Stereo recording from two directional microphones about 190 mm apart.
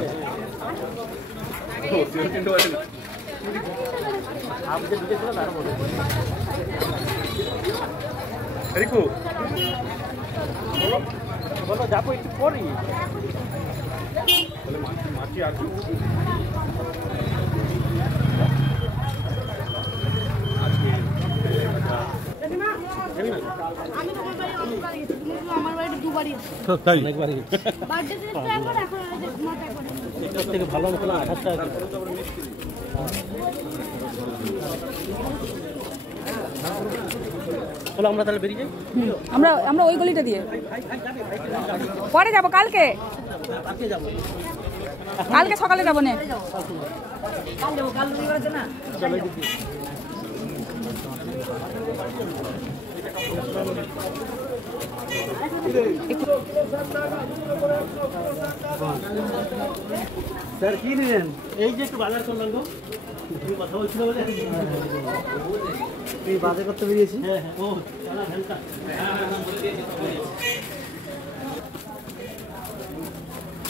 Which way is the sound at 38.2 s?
5° left (ahead or behind).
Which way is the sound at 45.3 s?
Centre (ahead or behind).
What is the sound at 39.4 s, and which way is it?
Speech, 15° right (ahead or behind).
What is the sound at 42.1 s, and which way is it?
Speech, 10° right (ahead or behind).